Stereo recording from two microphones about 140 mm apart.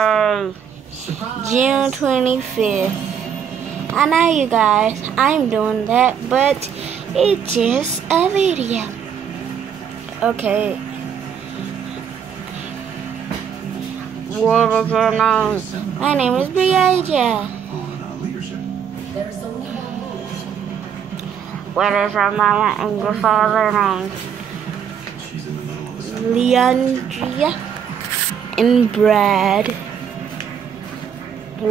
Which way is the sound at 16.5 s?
5° right (ahead or behind).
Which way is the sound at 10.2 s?
10° right (ahead or behind).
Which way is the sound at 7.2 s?
50° right (ahead or behind).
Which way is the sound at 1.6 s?
5° right (ahead or behind).